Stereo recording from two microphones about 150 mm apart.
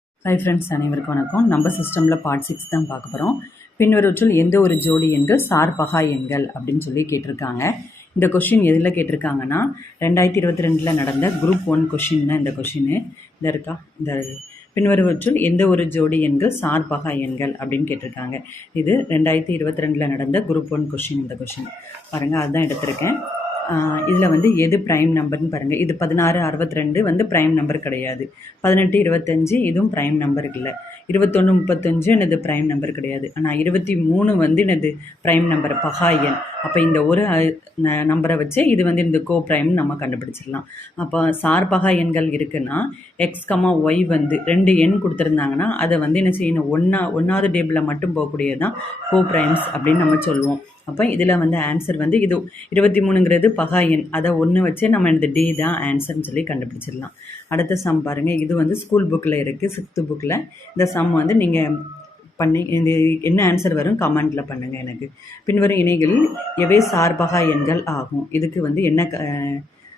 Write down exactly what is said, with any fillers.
Hi friends, அனைவருக்கும் வணக்கம். நம்ம சிஸ்டமில் பார்ட் சிக்ஸ் தான் பார்க்க போகிறோம். பின்வருவற்றில் எந்த ஒரு ஜோடி எண்கள் சார்பகா எண்கள் அப்படின்னு சொல்லி கேட்டிருக்காங்க. இந்த கொஷின் எதில் கேட்டிருக்காங்கன்னா, ரெண்டாயிரத்தி இருபத்தி ரெண்டில் நடந்த குரூப் ஒன் கொஷின் தான் இந்த கொஷின். இந்த இருக்கா, இந்த பின்வருவற்றில் எந்த ஒரு ஜோடி எண்கள் சார்பகா எண்கள் அப்படின்னு கேட்டிருக்காங்க. இது ரெண்டாயிரத்தி இருபத்தி ரெண்டில் நடந்த குரூப் ஒன் கொஷின். இந்த கொஷின் பாருங்கள், அதுதான் எடுத்திருக்கேன். இதில் வந்து எது ப்ரைம் நம்பர்னு பாருங்கள். இது பதினாறு அறுபத்தி ரெண்டு வந்து ப்ரைம் நம்பர் கிடையாது. பதினெட்டு இருபத்தஞ்சி இதுவும் ப்ரைம் நம்பர் இல்லை. இருபத்தொன்று முப்பத்தஞ்சு எனது ப்ரைம் நம்பர் கிடையாது. ஆனால் இருபத்தி மூணு வந்து எனது ப்ரைம் நம்பர், பகா எண். அப்போ இந்த ஒரு நம்பரை வச்சு இது வந்து இந்த கோ ப்ரைம்னு நம்ம கண்டுபிடிச்சிடலாம். அப்போ சார்பகா எண்கள் இருக்குன்னா எக்ஸ் கமா ஒய் வந்து ரெண்டு எண் கொடுத்துருந்தாங்கன்னா அதை வந்து என்ன செய்யணும், ஒன்றா ஒன்றாவது டேபிளில் மட்டும் போகக்கூடியதான் கோ ப்ரைம்ஸ் அப்படின்னு நம்ம சொல்லுவோம். அப்போ இதில் வந்து ஆன்சர் வந்து இது இருபத்தி மூணுங்கிறது பகா எண், அதை ஒன்று வச்சே நம்ம இந்த டி தான் ஆன்சர்னு சொல்லி கண்டுபிடிச்சிடலாம். அடுத்த சம் பாருங்கள். இது வந்து ஸ்கூல் புக்கில் இருக்குது, சிக்ஸ்த்து புக்கில். இந்த சம் வந்து நீங்கள் பண்ணி இந்த என்ன ஆன்சர் வரும் கமெண்டில் பண்ணுங்கள் எனக்கு. பின்வரும் இணைகளில் எவை சார்பகா எண்கள் ஆகும்? இதுக்கு வந்து என்ன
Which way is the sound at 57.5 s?
20° left (ahead or behind).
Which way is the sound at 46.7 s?
10° left (ahead or behind).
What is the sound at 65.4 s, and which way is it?
A woman's voice, 20° left (ahead or behind).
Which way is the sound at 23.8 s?
15° left (ahead or behind).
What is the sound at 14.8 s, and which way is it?
Speech, 10° left (ahead or behind).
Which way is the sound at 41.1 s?
10° left (ahead or behind).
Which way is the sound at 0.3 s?
15° left (ahead or behind).